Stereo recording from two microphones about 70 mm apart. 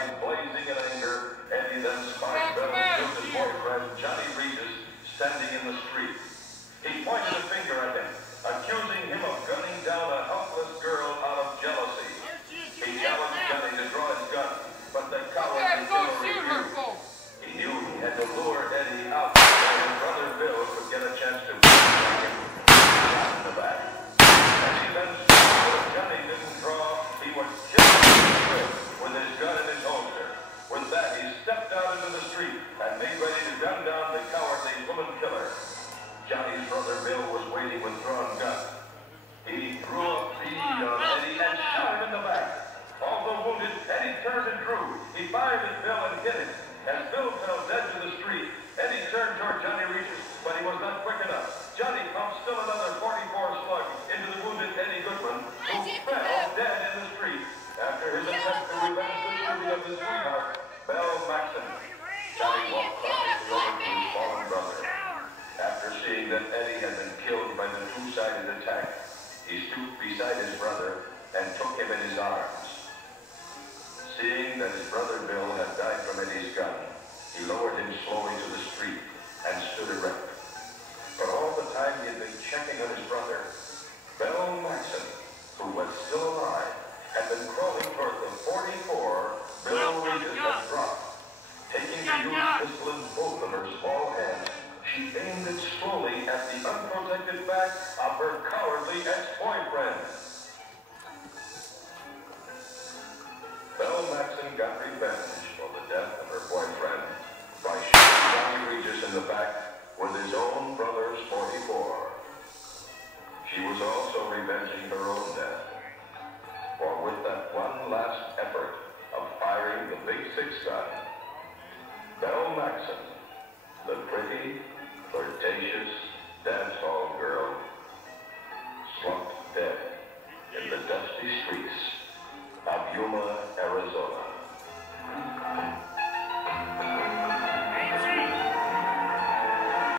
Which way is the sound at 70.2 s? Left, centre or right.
Left.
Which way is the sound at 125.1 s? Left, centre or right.
Left.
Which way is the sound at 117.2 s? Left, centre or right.
Left.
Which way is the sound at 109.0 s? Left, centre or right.
Left.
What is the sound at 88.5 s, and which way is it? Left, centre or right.
A man's voice, left.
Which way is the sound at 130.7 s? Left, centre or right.
Left.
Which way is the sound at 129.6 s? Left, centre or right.
Left.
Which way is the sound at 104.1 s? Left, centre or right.
Left.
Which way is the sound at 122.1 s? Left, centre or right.
Left.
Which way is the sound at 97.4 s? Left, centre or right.
Left.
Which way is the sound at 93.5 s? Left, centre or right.
Left.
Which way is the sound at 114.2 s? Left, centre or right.
Left.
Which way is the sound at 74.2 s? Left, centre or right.
Left.